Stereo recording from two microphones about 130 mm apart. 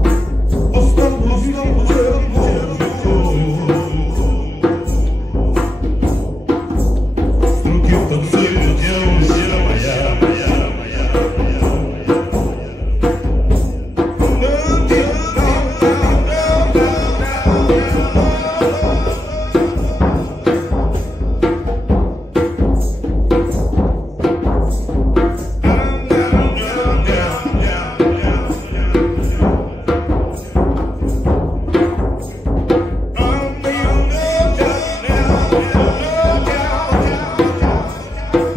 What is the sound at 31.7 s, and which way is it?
Music, centre (ahead or behind).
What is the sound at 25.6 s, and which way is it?
Music, 25° left (ahead or behind).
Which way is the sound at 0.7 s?
25° left (ahead or behind).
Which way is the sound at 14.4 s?
25° left (ahead or behind).